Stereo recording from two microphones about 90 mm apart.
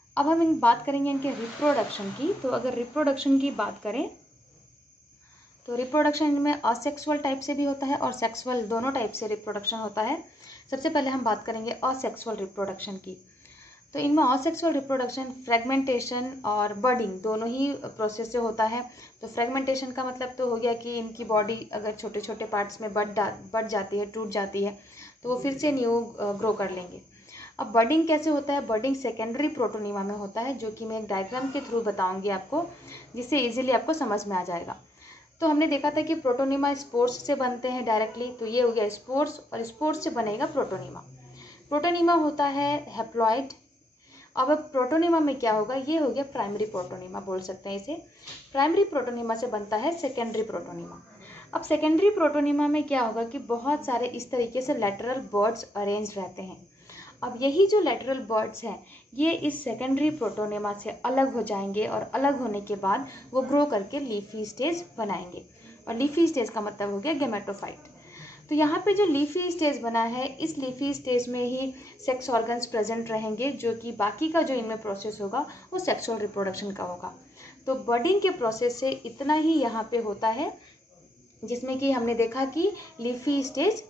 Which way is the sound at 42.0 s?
45° left (ahead or behind).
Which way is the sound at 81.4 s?
30° left (ahead or behind).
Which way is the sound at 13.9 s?
30° left (ahead or behind).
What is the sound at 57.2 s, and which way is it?
Speech, 45° left (ahead or behind).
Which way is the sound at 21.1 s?
35° left (ahead or behind).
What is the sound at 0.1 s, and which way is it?
Speech, 15° left (ahead or behind).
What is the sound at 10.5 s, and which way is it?
Speech, 55° left (ahead or behind).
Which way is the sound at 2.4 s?
Centre (ahead or behind).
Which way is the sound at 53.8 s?
30° left (ahead or behind).